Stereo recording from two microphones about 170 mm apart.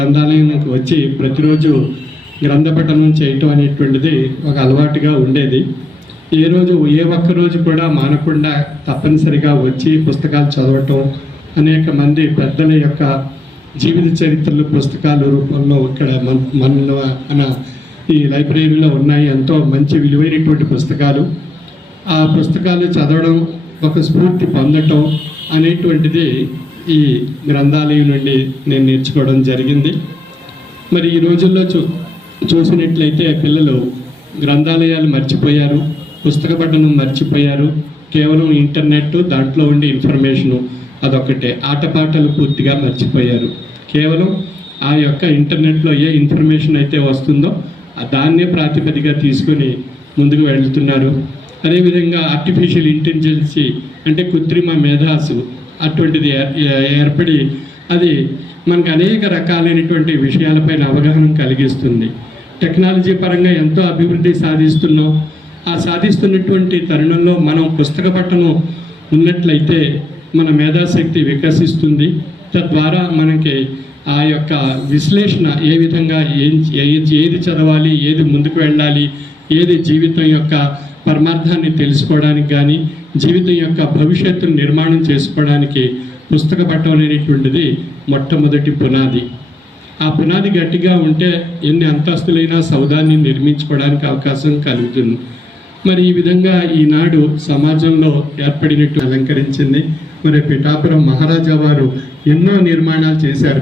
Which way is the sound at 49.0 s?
90° right.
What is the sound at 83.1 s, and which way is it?
A man's voice, 90° right.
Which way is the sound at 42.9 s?
90° right.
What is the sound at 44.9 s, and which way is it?
A man's voice, 90° right.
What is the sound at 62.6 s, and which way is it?
A man's voice, 90° right.